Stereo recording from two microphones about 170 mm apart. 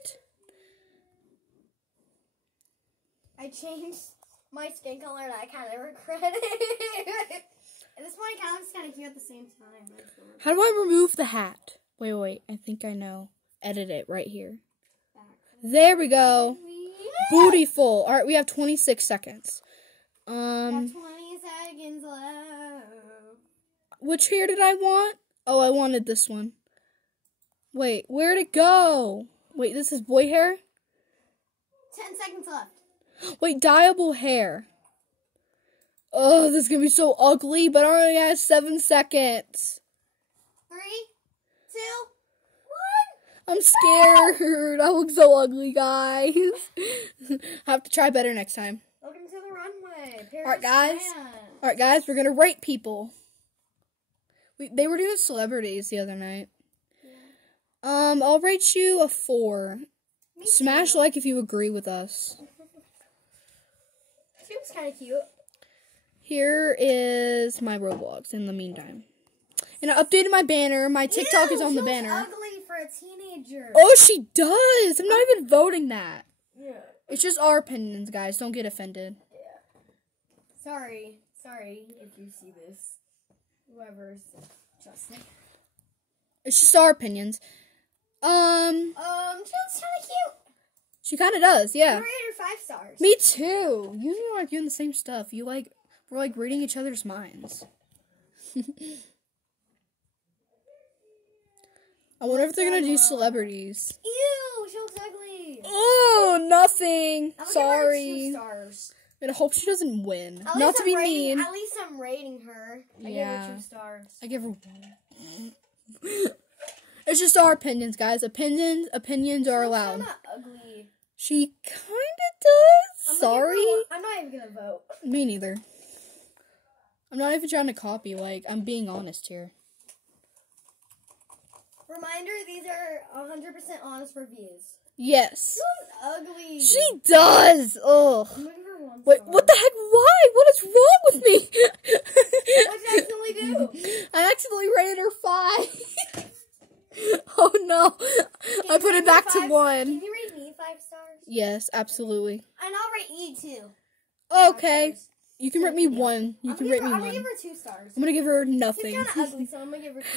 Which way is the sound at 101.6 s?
35° right (ahead or behind).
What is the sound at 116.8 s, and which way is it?
A woman's voice, 30° right (ahead or behind).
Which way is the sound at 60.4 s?
40° right (ahead or behind).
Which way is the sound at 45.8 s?
25° right (ahead or behind).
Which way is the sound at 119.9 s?
55° right (ahead or behind).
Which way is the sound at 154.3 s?
35° right (ahead or behind).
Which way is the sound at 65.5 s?
35° right (ahead or behind).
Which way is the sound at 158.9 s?
55° right (ahead or behind).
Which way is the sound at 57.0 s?
40° right (ahead or behind).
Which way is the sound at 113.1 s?
30° right (ahead or behind).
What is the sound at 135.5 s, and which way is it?
Speech, 55° right (ahead or behind).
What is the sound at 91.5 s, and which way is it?
Speech, 30° right (ahead or behind).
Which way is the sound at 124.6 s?
40° right (ahead or behind).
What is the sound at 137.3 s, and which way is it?
Speech, 30° right (ahead or behind).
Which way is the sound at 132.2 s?
55° right (ahead or behind).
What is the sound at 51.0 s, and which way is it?
Speech, 55° right (ahead or behind).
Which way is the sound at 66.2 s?
40° right (ahead or behind).